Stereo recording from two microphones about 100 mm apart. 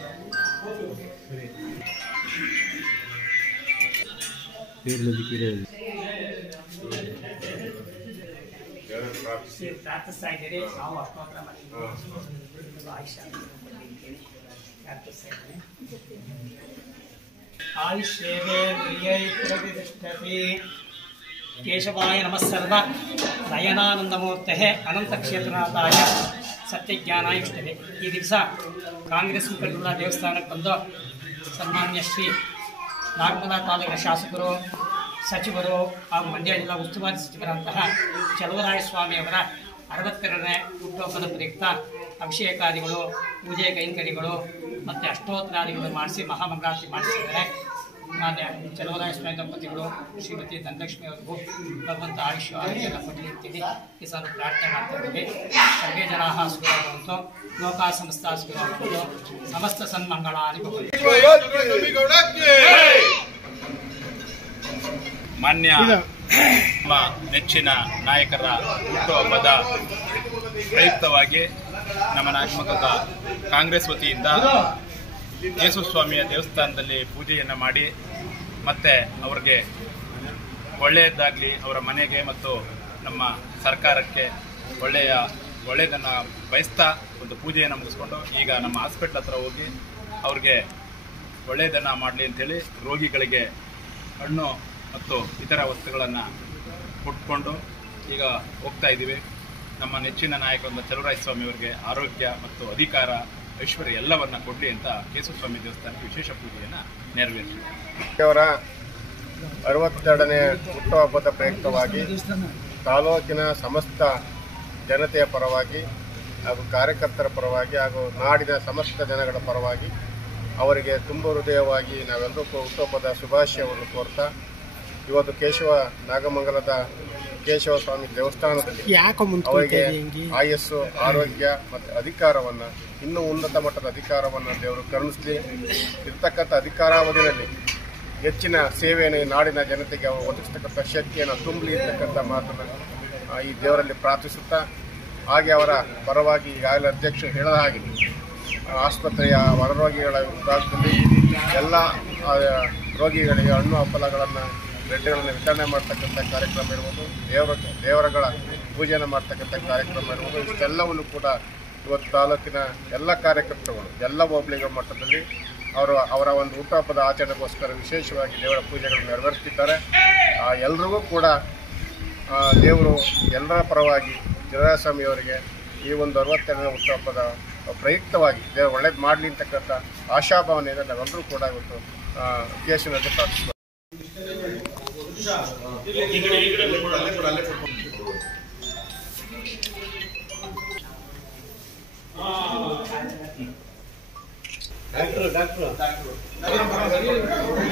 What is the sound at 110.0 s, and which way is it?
Speech, 30° left (ahead or behind).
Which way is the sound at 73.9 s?
10° left (ahead or behind).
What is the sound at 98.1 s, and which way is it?
Speech, 25° left (ahead or behind).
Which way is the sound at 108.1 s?
30° left (ahead or behind).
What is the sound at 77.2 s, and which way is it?
A man's voice, 30° left (ahead or behind).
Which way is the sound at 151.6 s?
25° left (ahead or behind).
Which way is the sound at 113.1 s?
30° left (ahead or behind).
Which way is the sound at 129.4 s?
35° left (ahead or behind).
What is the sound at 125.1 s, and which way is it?
Speech, 30° left (ahead or behind).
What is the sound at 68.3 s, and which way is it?
A man's voice, 35° left (ahead or behind).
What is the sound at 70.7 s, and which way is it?
A man's voice, 30° left (ahead or behind).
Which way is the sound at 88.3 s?
30° left (ahead or behind).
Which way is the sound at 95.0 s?
25° left (ahead or behind).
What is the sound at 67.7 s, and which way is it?
Speech, 15° right (ahead or behind).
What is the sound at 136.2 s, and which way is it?
A man's voice, 25° left (ahead or behind).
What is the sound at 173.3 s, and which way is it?
Speech, 30° left (ahead or behind).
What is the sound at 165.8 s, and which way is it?
Speech, 20° left (ahead or behind).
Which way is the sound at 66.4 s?
15° right (ahead or behind).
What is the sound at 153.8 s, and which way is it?
Speech, 25° left (ahead or behind).